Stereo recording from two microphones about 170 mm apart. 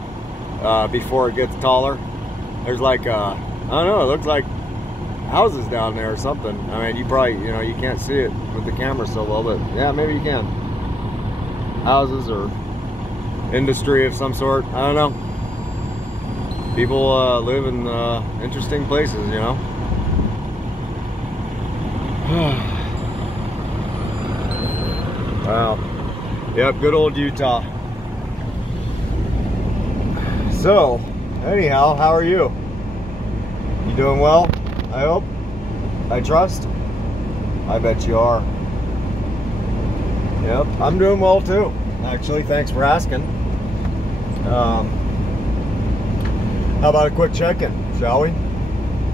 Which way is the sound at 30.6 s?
15° left (ahead or behind).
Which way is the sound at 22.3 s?
10° left (ahead or behind).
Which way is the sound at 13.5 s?
10° left (ahead or behind).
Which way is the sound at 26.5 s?
5° left (ahead or behind).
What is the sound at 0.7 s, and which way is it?
Speech, 10° left (ahead or behind).